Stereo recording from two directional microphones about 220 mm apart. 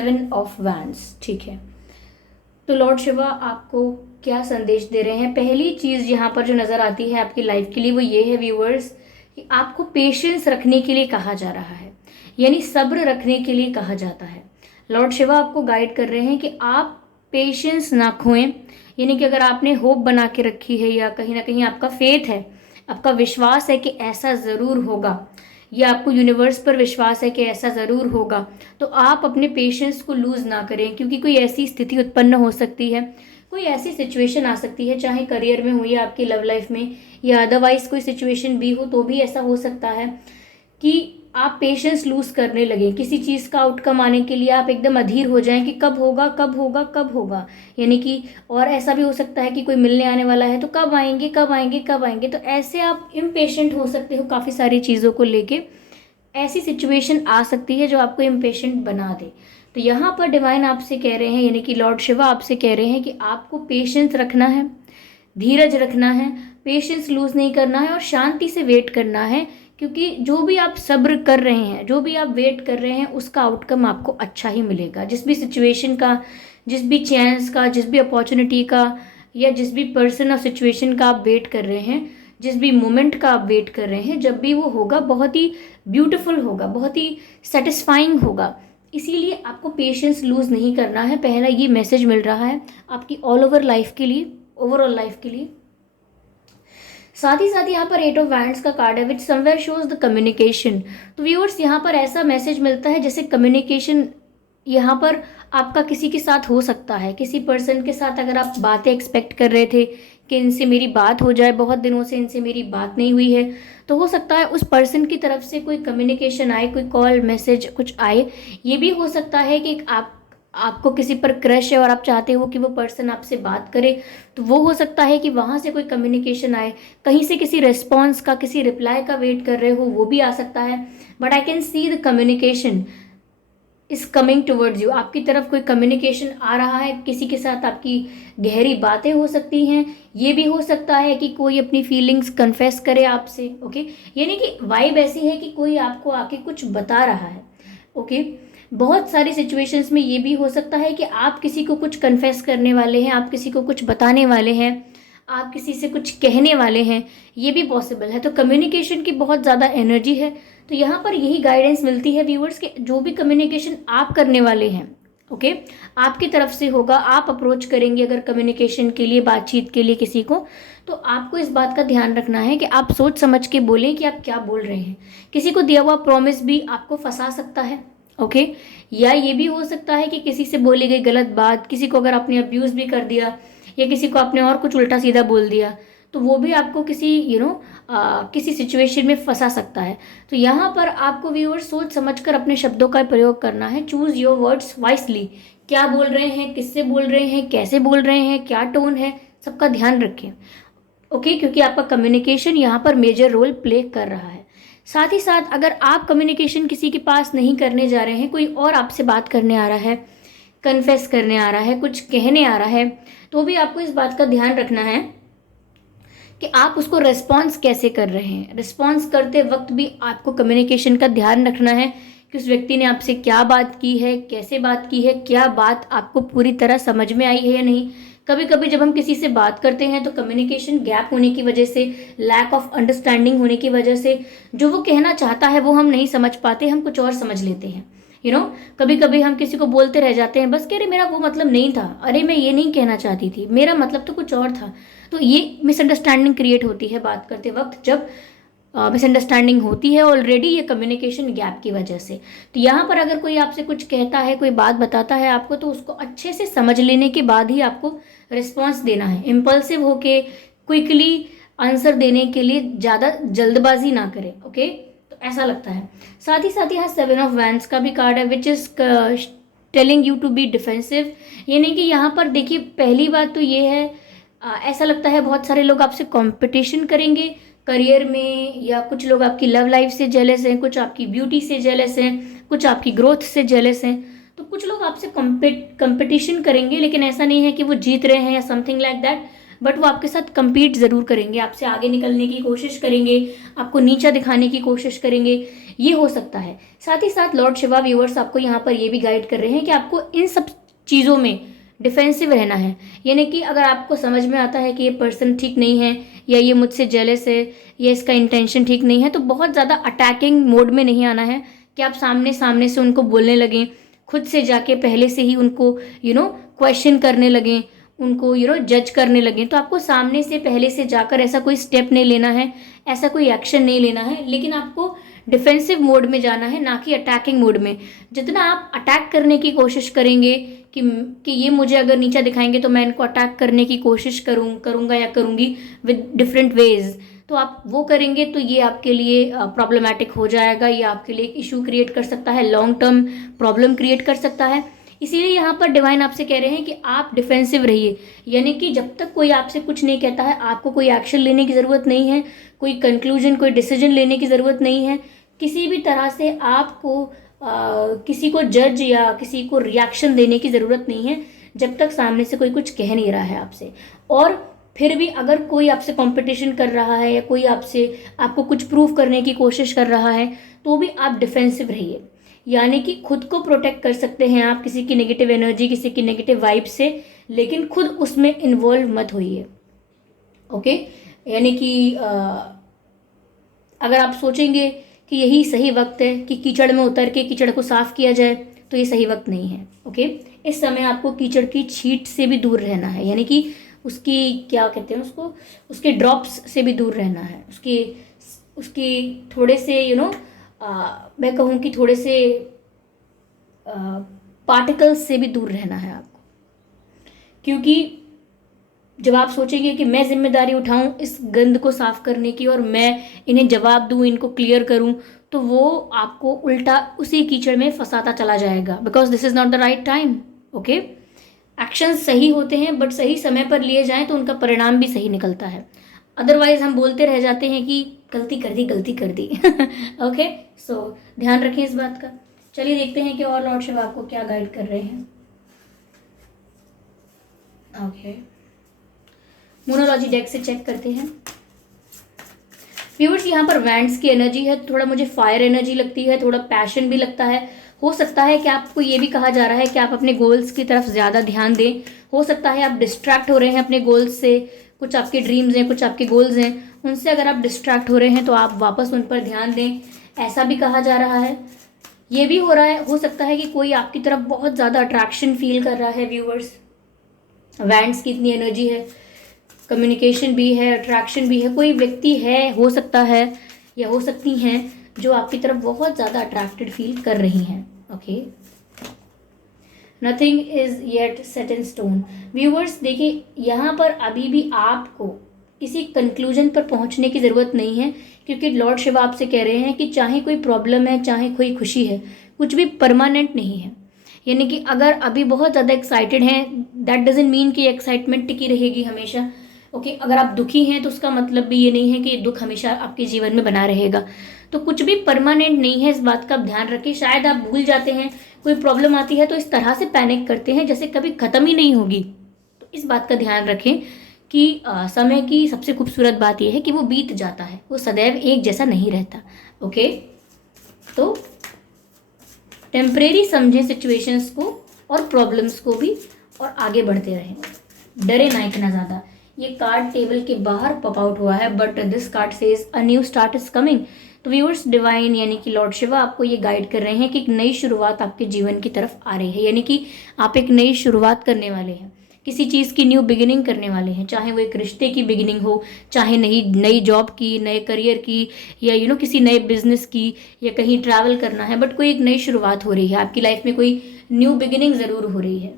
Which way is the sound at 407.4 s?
30° left (ahead or behind).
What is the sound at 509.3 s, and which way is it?
A woman's voice, 40° left (ahead or behind).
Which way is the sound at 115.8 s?
45° left (ahead or behind).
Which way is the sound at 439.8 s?
40° left (ahead or behind).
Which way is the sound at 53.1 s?
25° left (ahead or behind).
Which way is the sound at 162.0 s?
40° left (ahead or behind).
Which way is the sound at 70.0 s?
45° left (ahead or behind).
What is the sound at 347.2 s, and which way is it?
A woman's voice, 40° left (ahead or behind).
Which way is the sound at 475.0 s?
40° left (ahead or behind).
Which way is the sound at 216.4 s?
45° left (ahead or behind).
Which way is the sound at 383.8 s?
30° left (ahead or behind).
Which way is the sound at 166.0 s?
45° left (ahead or behind).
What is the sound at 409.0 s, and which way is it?
Speech, 30° left (ahead or behind).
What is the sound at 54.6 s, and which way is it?
A woman's voice, 40° left (ahead or behind).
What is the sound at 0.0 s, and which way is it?
A woman's voice, 25° left (ahead or behind).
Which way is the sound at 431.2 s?
40° left (ahead or behind).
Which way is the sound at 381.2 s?
30° left (ahead or behind).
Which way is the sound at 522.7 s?
40° left (ahead or behind).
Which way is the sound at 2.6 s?
30° left (ahead or behind).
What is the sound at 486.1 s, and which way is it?
A woman's voice, 35° left (ahead or behind).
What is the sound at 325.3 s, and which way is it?
A woman's voice, 45° left (ahead or behind).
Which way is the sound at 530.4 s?
45° left (ahead or behind).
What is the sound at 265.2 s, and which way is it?
A woman's voice, 45° left (ahead or behind).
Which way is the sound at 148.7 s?
40° left (ahead or behind).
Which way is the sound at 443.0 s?
40° left (ahead or behind).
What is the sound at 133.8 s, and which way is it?
A woman's voice, 45° left (ahead or behind).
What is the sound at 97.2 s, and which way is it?
A woman's voice, 40° left (ahead or behind).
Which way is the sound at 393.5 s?
35° left (ahead or behind).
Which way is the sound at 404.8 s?
40° left (ahead or behind).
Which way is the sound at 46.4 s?
35° left (ahead or behind).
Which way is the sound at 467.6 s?
35° left (ahead or behind).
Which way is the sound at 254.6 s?
40° left (ahead or behind).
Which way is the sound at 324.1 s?
25° left (ahead or behind).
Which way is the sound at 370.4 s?
35° left (ahead or behind).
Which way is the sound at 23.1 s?
45° left (ahead or behind).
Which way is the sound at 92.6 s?
30° left (ahead or behind).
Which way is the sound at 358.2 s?
35° left (ahead or behind).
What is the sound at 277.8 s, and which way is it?
A woman's voice, 40° left (ahead or behind).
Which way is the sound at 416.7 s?
45° left (ahead or behind).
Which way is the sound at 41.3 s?
35° left (ahead or behind).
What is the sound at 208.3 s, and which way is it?
A woman's voice, 40° left (ahead or behind).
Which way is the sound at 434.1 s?
40° left (ahead or behind).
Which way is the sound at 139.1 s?
35° left (ahead or behind).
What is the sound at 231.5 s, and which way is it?
A woman's voice, 40° left (ahead or behind).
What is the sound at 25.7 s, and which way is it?
A woman's voice, 45° left (ahead or behind).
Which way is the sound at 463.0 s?
40° left (ahead or behind).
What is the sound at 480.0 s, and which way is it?
A woman's voice, 40° left (ahead or behind).